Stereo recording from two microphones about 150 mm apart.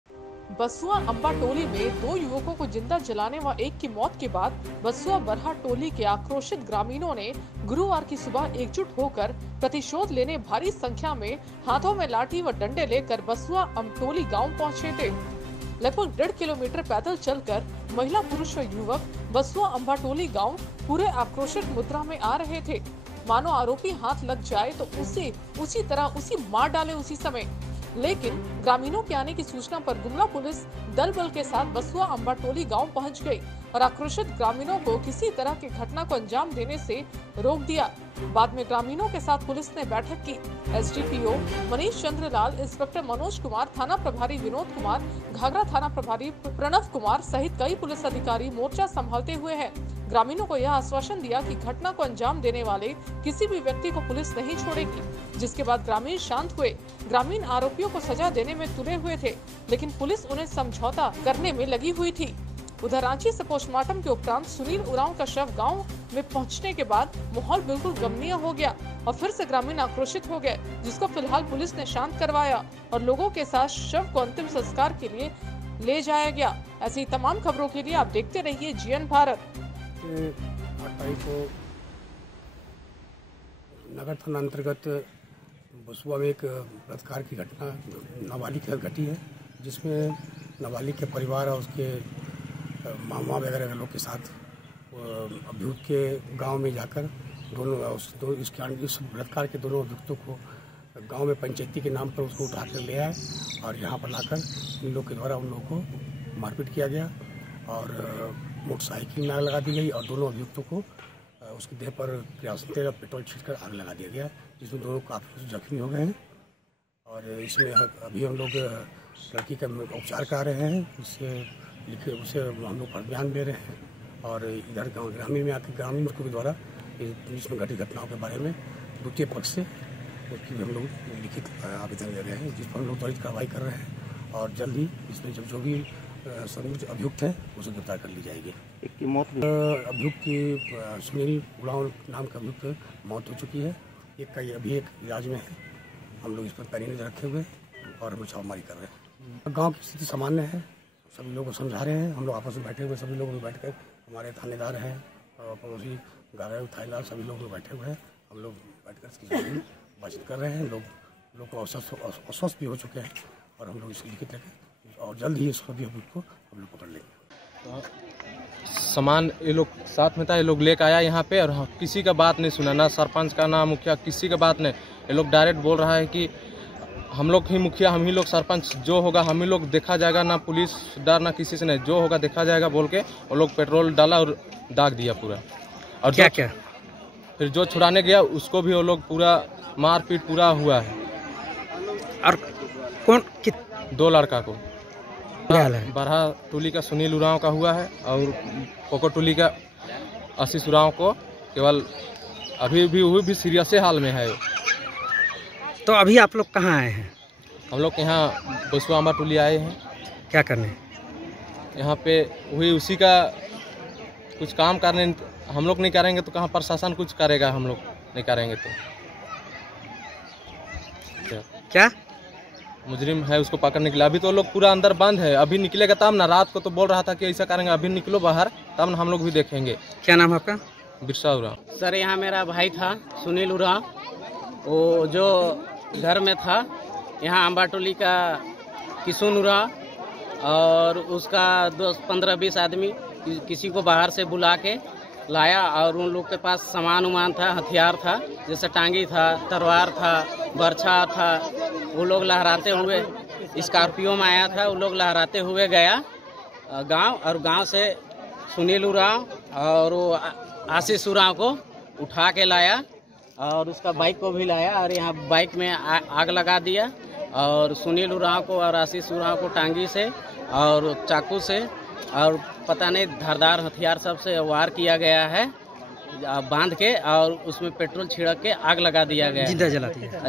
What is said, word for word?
बसुआ अंबा टोली में दो युवकों को जिंदा जलाने व एक की मौत के बाद बसुआ बरहा टोली के आक्रोशित ग्रामीणों ने गुरुवार की सुबह एकजुट होकर प्रतिशोध लेने भारी संख्या में हाथों में लाठी व डंडे लेकर बसुआ अमटोली गांव पहुंचे थे। लगभग डेढ़ किलोमीटर पैदल चलकर महिला पुरुष व युवक बसुआ अंबाटोली गांव पूरे आक्रोशित मुद्रा में आ रहे थे। मानो आरोपी हाथ लग जाए तो उसे उसी तरह उसी मार डाले उसी समय। लेकिन ग्रामीणों के आने की सूचना पर गुमला पुलिस दल बल के साथ बसुआ अंबाटोली गांव पहुंच गई और आक्रोशित ग्रामीणों को किसी तरह की घटना को अंजाम देने से रोक दिया। बाद में ग्रामीणों के साथ पुलिस ने बैठक की। एसडीपीओ मनीष चंद्र लाल, इंस्पेक्टर मनोज कुमार, थाना प्रभारी विनोद कुमार, घाघरा थाना प्रभारी प्रणव कुमार सहित कई पुलिस अधिकारी मोर्चा संभालते हुए हैं। ग्रामीणों को यह आश्वासन दिया कि घटना को अंजाम देने वाले किसी भी व्यक्ति को पुलिस नहीं छोड़ेगी। जिसके बाद ग्रामीण शांत हुए। ग्रामीण आरोपियों को सजा देने में तुले हुए थे, लेकिन पुलिस उन्हें समझौता करने में लगी हुई थी। उधर रांची से पोस्टमार्टम के उपरांत सुनील उरांव का शव गांव में पहुंचने के बाद माहौल बिल्कुल गमनीय हो गया और फिर से ग्रामीण आक्रोशित हो गए, जिसको फिलहाल पुलिस ने शांत करवाया और लोगों के साथ शव को अंतिम संस्कार के लिए ले जाया गया। ऐसी तमाम खबरों के लिए आप देखते रहिए जीएन भारत। नगर थाना अंतर्गत बसुआ में एक बलात्कार की घटना नाबालिग के साथ घटी है, जिसमें नाबालिग के परिवार और उसके मामा वगैरह लोग के साथ अभियुक्त के गांव में जाकर दोनों उस दो इसके इस बलात्कार के दोनों अभियुक्तों को गांव में पंचायती के नाम पर उसको उठाकर ले आए और यहाँ पर लाकर इन लोग के द्वारा उन लोगों को मारपीट किया गया और मोटरसाइकिल में आग लगा दी गई और दोनों अभियुक्तों को उसके देह पर किरासन तेल और पेट्रोल छींटकर आग लगा दिया गया, जिसमें दोनों काफ़ी जख्मी हो गए हैं। और इसमें अभी हम लोग लड़की का उपचार करा रहे हैं, उससे लिखे उसे हम लोग पर ध्यान दे रहे हैं और इधर गाँव ग्रामीण में आकर ग्रामीण के द्वारा इसमें घटित घटनाओं के बारे में द्वितीय पक्ष से उसकी भी हम लोग लिखित आवेदन दे रहे हैं, जिस पर हम लोग त्वरित कार्रवाई कर रहे हैं और जल्द ही इसमें जब जो भी संदिग्ध अभियुक्त है उसे गिरफ्तार कर ली जाएगी। एक की मौत अभियुक्त की सुनील उरांव नाम का अभियुक्त मौत हो चुकी है। एक का अभी एक इलाज में है। हम लोग इस पर पैनी नजर रखे हुए और हम छापामारी कर रहे हैं। गांव की स्थिति सामान्य है, सभी लोगों को समझा रहे हैं। हम लोग आपस में बैठे हुए सभी लोग बैठकर हमारे थानेदार हैं और पड़ोसी गारा थानेदार सभी लोग बैठे हुए हैं। हम लोग बैठकर बातचीत कर रहे हैं। लोग लोग को अस्वस्थ भी हो चुके हैं और हम लोग इसे लिखित लेकर और जल्द ही इसको भी को हम लोग पकड़ लेंगे। सामान ये लोग साथ में था, ये लोग लेकर आया यहाँ पे और किसी का बात नहीं सुना, ना सरपंच का ना मुखिया, किसी का बात नहीं। ये लोग डायरेक्ट बोल रहा है कि हम लोग ही मुखिया, हम ही लोग सरपंच, जो होगा हम ही लोग देखा जाएगा, ना पुलिस डर ना किसी से नहीं, जो होगा देखा जाएगा बोल के वो लोग पेट्रोल डाला और दाग दिया पूरा। और क्या क्या फिर जो छुड़ाने गया उसको भी वो लोग पूरा मारपीट पूरा हुआ है। और कौन दो लड़का को बरहा टोली का सुनील उरांव का हुआ है और पोको टोली का आशीष उरांव को केवल अभी भी वो भी सीरियस हाल में है। तो अभी आप लोग कहाँ आए हैं? हम लोग यहाँ बसुआ अंबाटोली आए हैं। क्या करने? यहाँ पे वही उसी का कुछ काम करने। हम लोग नहीं करेंगे तो कहाँ प्रशासन कुछ करेगा? हम लोग नहीं करेंगे तो क्या, क्या? मुजरिम है उसको पकड़ने के लिए। अभी तो लोग पूरा अंदर बंद है, अभी निकलेगा तब ना। रात को तो बोल रहा था कि ऐसा करेंगे, अभी निकलो बाहर तब ना हम लोग भी देखेंगे। क्या नाम है आपका? बिरसा उरांव। सर यहाँ मेरा भाई था सुनील उरांव, वो जो घर में था यहाँ अंबाटोली का किशुन उरांव और उसका दस पंद्रह बीस आदमी किसी को बाहर से बुला के लाया और उन लोग के पास सामान उमान था, हथियार था, जैसे टांगी था, तलवार था, बर्छा था। वो लोग लहराते हुए स्कॉर्पियो में आया था, वो लोग लहराते हुए गया गांव और गांव से सुनील उरांव और वो आशीष उरांव को उठा के लाया और उसका बाइक को भी लाया और यहाँ बाइक में आ, आग लगा दिया और सुनील उरांव को और आशीष उरांव को टांगी से और चाकू से और पता नहीं धारदार हथियार सब से वार किया गया है बांध के और उसमें पेट्रोल छिड़क के आग लगा दिया गया, जिंदा जला दिया।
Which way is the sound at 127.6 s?
5° right (ahead or behind).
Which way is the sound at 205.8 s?
Centre (ahead or behind).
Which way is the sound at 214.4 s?
5° left (ahead or behind).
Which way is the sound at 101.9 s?
10° right (ahead or behind).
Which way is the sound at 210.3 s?
Centre (ahead or behind).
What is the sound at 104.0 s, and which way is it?
Speech, 35° right (ahead or behind).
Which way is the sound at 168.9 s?
5° left (ahead or behind).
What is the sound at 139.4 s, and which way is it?
Speech, 10° right (ahead or behind).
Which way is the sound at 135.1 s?
35° right (ahead or behind).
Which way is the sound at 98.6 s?
30° right (ahead or behind).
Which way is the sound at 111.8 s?
10° right (ahead or behind).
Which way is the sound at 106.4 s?
35° right (ahead or behind).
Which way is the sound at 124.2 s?
5° right (ahead or behind).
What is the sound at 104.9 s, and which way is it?
Speech, 10° right (ahead or behind).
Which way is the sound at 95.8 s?
Centre (ahead or behind).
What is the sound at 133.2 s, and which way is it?
Speech, 5° right (ahead or behind).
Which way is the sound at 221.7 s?
Centre (ahead or behind).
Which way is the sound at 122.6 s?
10° right (ahead or behind).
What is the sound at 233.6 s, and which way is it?
Speech, 5° left (ahead or behind).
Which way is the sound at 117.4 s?
30° right (ahead or behind).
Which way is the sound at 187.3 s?
5° left (ahead or behind).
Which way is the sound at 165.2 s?
30° right (ahead or behind).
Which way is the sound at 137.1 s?
30° right (ahead or behind).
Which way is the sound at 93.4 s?
5° right (ahead or behind).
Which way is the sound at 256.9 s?
10° left (ahead or behind).